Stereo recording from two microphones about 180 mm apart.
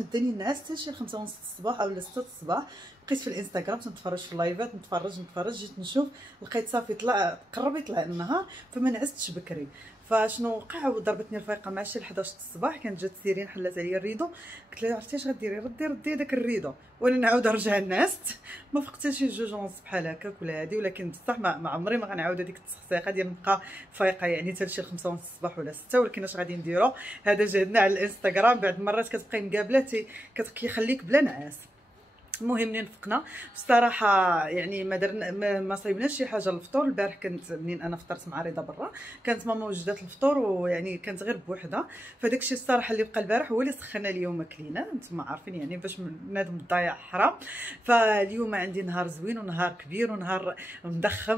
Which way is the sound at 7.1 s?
25° right (ahead or behind).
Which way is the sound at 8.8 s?
10° right (ahead or behind).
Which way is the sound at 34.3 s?
5° right (ahead or behind).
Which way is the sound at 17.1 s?
10° right (ahead or behind).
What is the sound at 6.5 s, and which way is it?
Speech, 10° right (ahead or behind).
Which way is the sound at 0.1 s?
25° right (ahead or behind).